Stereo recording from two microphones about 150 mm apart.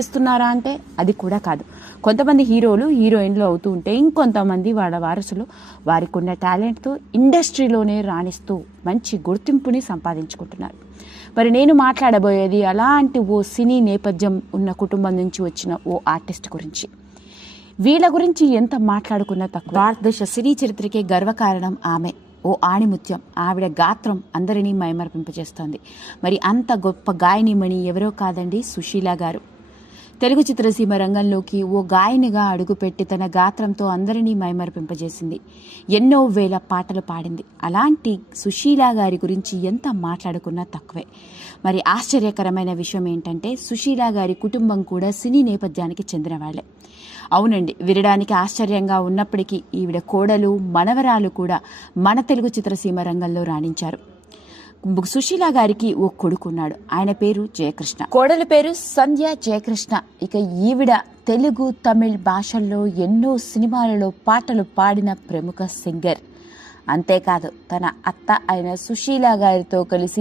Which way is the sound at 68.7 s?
10° left (ahead or behind).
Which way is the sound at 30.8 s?
45° left (ahead or behind).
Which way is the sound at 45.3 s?
20° left (ahead or behind).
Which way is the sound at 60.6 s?
20° left (ahead or behind).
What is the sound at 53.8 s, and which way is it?
A woman's voice, 30° left (ahead or behind).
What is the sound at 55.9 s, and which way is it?
A woman's voice, 20° left (ahead or behind).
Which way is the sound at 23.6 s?
10° left (ahead or behind).